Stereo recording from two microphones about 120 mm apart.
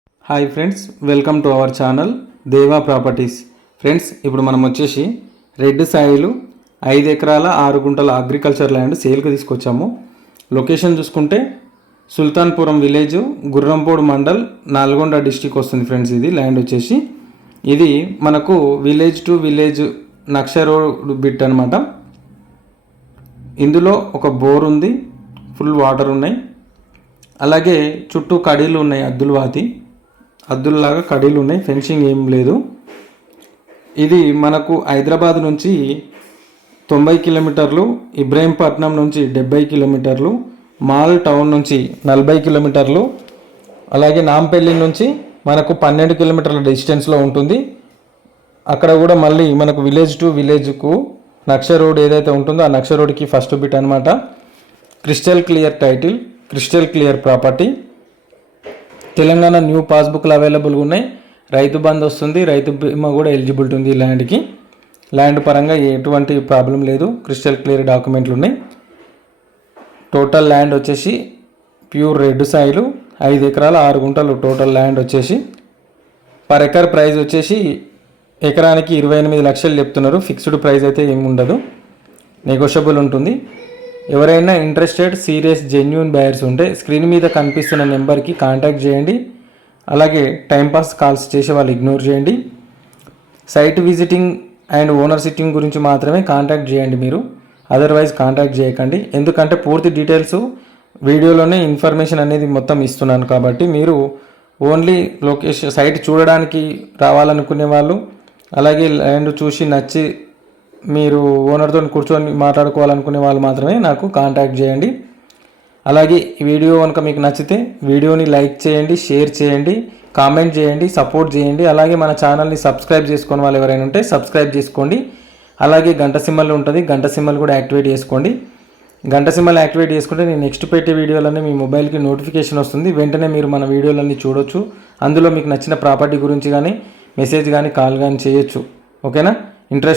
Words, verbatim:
Hi friends, welcome to our channel దేవా properties. Friends, ఇప్పుడు మనం వచ్చేసి రెడ్ సాయిలు ఐదు ఎకరాల ఆరు గుంటల అగ్రికల్చర్ ల్యాండ్ సేల్కి తీసుకొచ్చాము. లొకేషన్ చూసుకుంటే సుల్తాన్పురం విలేజ్, గుర్రంపోడు మండల్, నల్గొండ డిస్టిక్ వస్తుంది ఫ్రెండ్స్. ఇది ల్యాండ్ వచ్చేసి ఇది మనకు village to village నక్ష road bit అనమాట. ఇందులో ఒక బోర్ ఉంది, ఫుల్ వాటర్ ఉన్నాయి. అలాగే చుట్టూ కడీలు ఉన్నాయి, అద్దులు వాతి అద్దుల్లాగా కడీలు ఉన్నాయి, ఫెన్సింగ్ ఏం లేదు. ఇది మనకు హైదరాబాద్ నుంచి తొంభై కిలోమీటర్లు, ఇబ్రహీంపట్నం నుంచి డెబ్బై కిలోమీటర్లు, మాల్ టౌన్ నుంచి నలభై కిలోమీటర్లు, అలాగే నాంపల్లి నుంచి మనకు పన్నెండు కిలోమీటర్ల డిస్టెన్స్లో ఉంటుంది. అక్కడ కూడా మళ్ళీ మనకు విలేజ్ టు విలేజ్కు నక్ష రోడ్ ఏదైతే ఉంటుందో ఆ నక్ష రోడ్కి ఫస్ట్ బిట్ అనమాట. Crystal clear title, crystal clear property. Telangana new పాస్బుక్లు అవైలబుల్గా ఉన్నాయి. రైతు బంధు వస్తుంది, రైతు బీమా కూడా ఎలిజిబిలిటీ ఉంది. ల్యాండ్కి ల్యాండ్ పరంగా ఎటువంటి ప్రాబ్లం లేదు, క్రిస్టల్ క్లియర్ డాక్యుమెంట్లు ఉన్నాయి. టోటల్ ల్యాండ్ వచ్చేసి ప్యూర్ రెడ్ సాయిలు ఐదు ఎకరాల ఆరు గుంటలు టోటల్ ల్యాండ్ వచ్చేసి. పర్ ఎకర్ ప్రైస్ వచ్చేసి ఎకరానికి ఇరవై ఎనిమిది లక్షలు చెప్తున్నారు. ఫిక్స్డ్ ప్రైస్ అయితే ఏమి ఉండదు, నెగోషియబుల్ ఉంటుంది. ఎవరైనా ఇంట్రెస్టెడ్ సీరియస్ జెన్యూన్ బయర్స్ ఉంటే స్క్రీన్ మీద కనిపిస్తున్న నెంబర్కి కాంటాక్ట్ చేయండి. అలాగే టైంపాస్ కాల్స్ చేసే వాళ్ళు ఇగ్నోర్ చేయండి. Site visiting and owner sitting గురించి మాత్రమే కాంటాక్ట్ చేయండి మీరు, అదర్వైజ్ కాంటాక్ట్ చేయకండి. ఎందుకంటే పూర్తి డీటెయిల్స్ వీడియోలోనే ఇన్ఫర్మేషన్ అనేది మొత్తం ఇస్తున్నాను కాబట్టి మీరు ఓన్లీ లొకేషన్ సైట్ చూడడానికి రావాలనుకునే వాళ్ళు, అలాగే ల్యాండ్ చూసి నచ్చి మీరు ఓనర్తో కూర్చొని మాట్లాడుకోవాలనుకునే వాళ్ళు మాత్రమే నాకు కాంటాక్ట్ చేయండి. అలాగే ఈ వీడియో కనుక మీకు నచ్చితే వీడియోని లైక్ చేయండి, షేర్ చేయండి, కామెంట్ చేయండి, సపోర్ట్ చేయండి. అలాగే మన ఛానల్ని సబ్స్క్రైబ్ చేసుకునే వాళ్ళు ఎవరైనా ఉంటే సబ్స్క్రైబ్ చేసుకోండి. అలాగే గంట సింబల్ ఉంటుంది, గంట సింబల్ కూడా యాక్టివేట్ చేసుకోండి. గంట సింబల్ యాక్టివేట్ చేసుకుంటే నేను నెక్స్ట్ పెట్టే వీడియోలన్నీ మీ మొబైల్కి నోటిఫికేషన్ వస్తుంది. వెంటనే మీరు మన వీడియోలన్నీ చూడొచ్చు. అందులో మీకు నచ్చిన ప్రాపర్టీ గురించి కానీ మెసేజ్ కానీ కాల్ కానీ చేయొచ్చు. ఓకేనా? ఇంట్రెస్ట్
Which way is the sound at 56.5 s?
50° right (ahead or behind).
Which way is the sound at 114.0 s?
20° right (ahead or behind).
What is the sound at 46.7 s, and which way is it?
A man's voice, 40° right (ahead or behind).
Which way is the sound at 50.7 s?
30° right (ahead or behind).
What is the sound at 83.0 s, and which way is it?
A man's voice, 20° right (ahead or behind).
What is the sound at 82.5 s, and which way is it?
Speech, 35° right (ahead or behind).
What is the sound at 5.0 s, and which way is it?
Speech, 60° right (ahead or behind).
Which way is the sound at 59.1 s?
55° right (ahead or behind).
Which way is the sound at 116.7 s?
25° right (ahead or behind).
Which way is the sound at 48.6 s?
35° right (ahead or behind).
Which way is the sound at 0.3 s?
30° right (ahead or behind).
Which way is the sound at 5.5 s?
40° right (ahead or behind).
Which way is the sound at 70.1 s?
35° right (ahead or behind).